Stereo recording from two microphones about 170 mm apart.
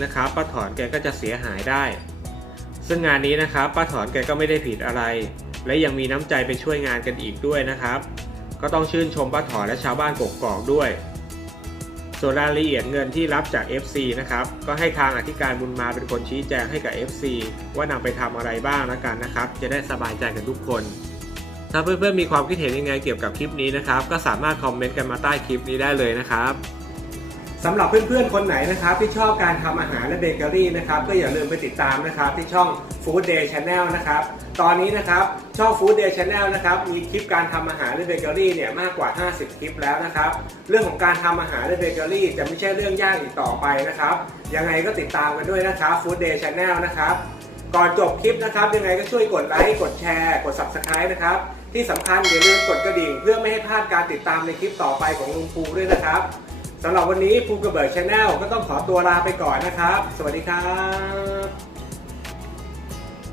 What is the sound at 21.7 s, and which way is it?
Speech, centre (ahead or behind).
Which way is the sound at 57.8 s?
15° right (ahead or behind).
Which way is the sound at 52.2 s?
Centre (ahead or behind).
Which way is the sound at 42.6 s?
15° right (ahead or behind).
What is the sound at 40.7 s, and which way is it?
Speech, 15° right (ahead or behind).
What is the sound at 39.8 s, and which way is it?
Speech, centre (ahead or behind).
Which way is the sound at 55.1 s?
Centre (ahead or behind).